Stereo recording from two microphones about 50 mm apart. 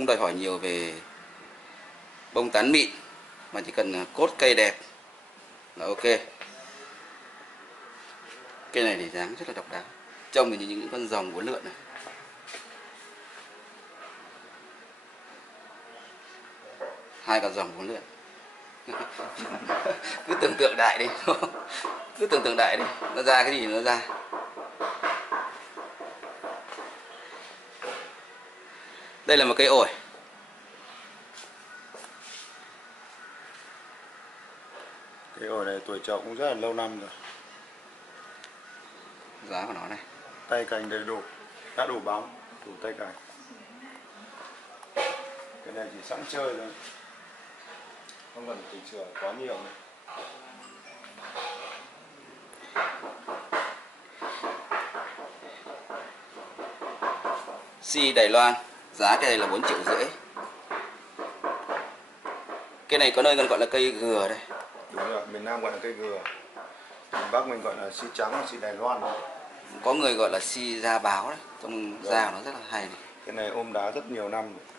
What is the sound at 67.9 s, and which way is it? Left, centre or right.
Speech, right.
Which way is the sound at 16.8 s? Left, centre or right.
Centre.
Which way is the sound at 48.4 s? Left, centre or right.
Left.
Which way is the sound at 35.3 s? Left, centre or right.
Left.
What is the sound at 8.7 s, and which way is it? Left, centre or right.
A man's voice, centre.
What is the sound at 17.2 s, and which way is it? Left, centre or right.
A man's voice, centre.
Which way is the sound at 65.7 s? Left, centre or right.
Left.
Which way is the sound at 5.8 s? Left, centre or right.
Centre.